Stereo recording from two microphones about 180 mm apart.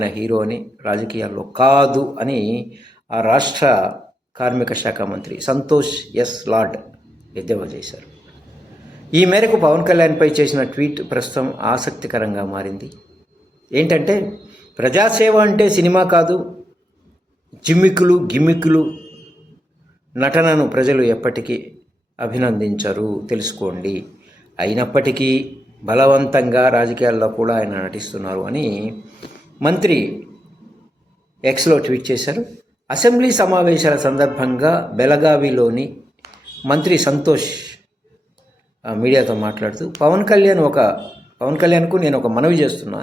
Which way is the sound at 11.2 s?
25° right (ahead or behind).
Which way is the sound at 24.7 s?
60° right (ahead or behind).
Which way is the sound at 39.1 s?
25° right (ahead or behind).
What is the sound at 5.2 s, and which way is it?
A man's voice, 5° right (ahead or behind).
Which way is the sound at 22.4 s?
5° right (ahead or behind).